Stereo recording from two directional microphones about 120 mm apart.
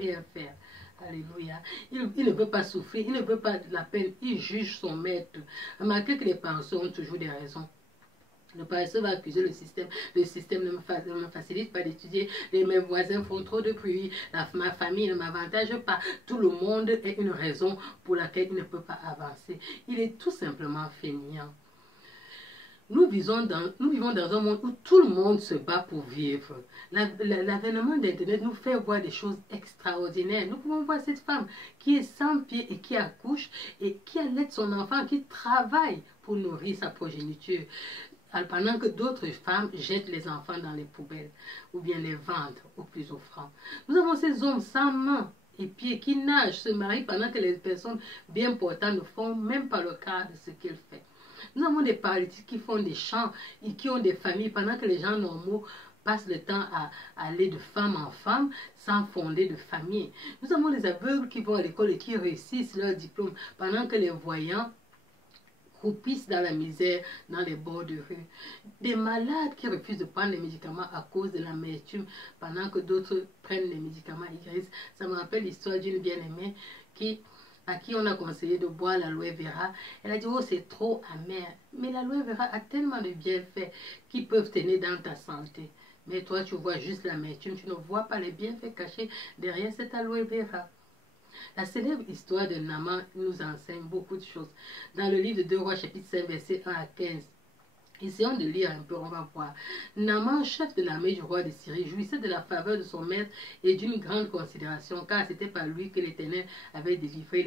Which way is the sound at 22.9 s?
35° right (ahead or behind).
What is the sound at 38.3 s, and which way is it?
Speech, 35° right (ahead or behind).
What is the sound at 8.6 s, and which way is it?
Speech, 35° right (ahead or behind).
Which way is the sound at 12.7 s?
30° right (ahead or behind).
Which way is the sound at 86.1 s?
30° right (ahead or behind).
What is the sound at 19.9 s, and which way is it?
Speech, 35° right (ahead or behind).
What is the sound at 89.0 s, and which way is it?
Speech, 35° right (ahead or behind).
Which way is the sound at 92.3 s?
35° right (ahead or behind).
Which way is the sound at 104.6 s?
35° right (ahead or behind).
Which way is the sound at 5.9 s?
30° right (ahead or behind).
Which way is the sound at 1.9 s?
35° right (ahead or behind).